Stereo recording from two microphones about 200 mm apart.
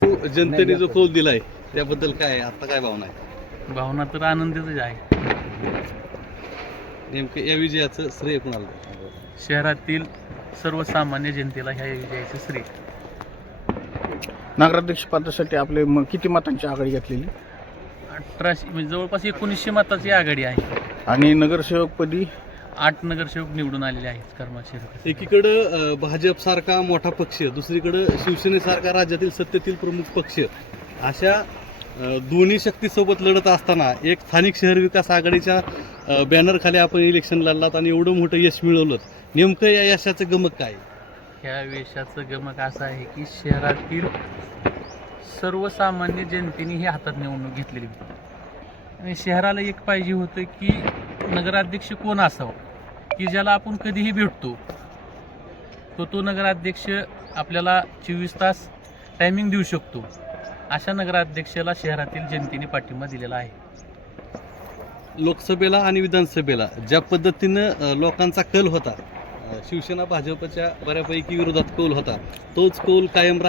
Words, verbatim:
जनतेने जो कौल दिलाय त्याबद्दल काय आता काय भावना आहे? भावना तर आनंदीच आहे. नेमकं या विजयाचं श्रेय कोणाला? शहरातील सर्वसामान्य जनतेला ह्या विजयाचं श्रेय. नगराध्यक्ष पदासाठी आपले मग किती मतांची आघाडी घेतलेली? अठराशे म्हणजे जवळपास एकोणीसशे मताची आघाडी आहे. आणि नगरसेवकपदी आठ नगरसेवक निवडून आलेले आहेत कर्मचारी. एकीकडं भाजप सारखा मोठा पक्ष, दुसरीकडं शिवसेनेसारखा राज्यातील सत्तेतील प्रमुख पक्ष, अशा दोन्ही शक्तीसोबत लढत असताना एक स्थानिक शहर विकास आघाडीच्या बॅनरखाली आपण इलेक्शन लढलात आणि एवढं मोठं यश मिळवलं. नेमकं या यशाचं गमक काय? ह्या यशाचं गमक असं आहे की शहरातील सर्वसामान्य जनतेने ही हातात निवडणूक घेतलेली होती आणि शहराला एक पाहिजे होतं की नगराध्यक्ष कोण असावं की ज्याला आपण कधीही भेटतो. तो तो नगराध्यक्ष आपल्याला चोवीस तास टायमिंग देऊ शकतो. अशा नगराध्यक्षाला शहरातील जनतेने पाठिंबा दिलेला आहे. लोकसभेला आणि विधानसभेला ज्या पद्धतीनं लोकांचा कल होता, शिवसेना भाजपच्या बऱ्यापैकी विरोधात कौल होता, तोच कौल कायम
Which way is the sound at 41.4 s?
5° left (ahead or behind).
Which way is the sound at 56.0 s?
10° left (ahead or behind).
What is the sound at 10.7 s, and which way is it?
Speech, 10° right (ahead or behind).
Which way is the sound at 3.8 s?
5° left (ahead or behind).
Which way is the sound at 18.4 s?
10° left (ahead or behind).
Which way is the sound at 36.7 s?
40° left (ahead or behind).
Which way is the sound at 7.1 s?
50° left (ahead or behind).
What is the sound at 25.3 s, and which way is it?
Speech, 45° left (ahead or behind).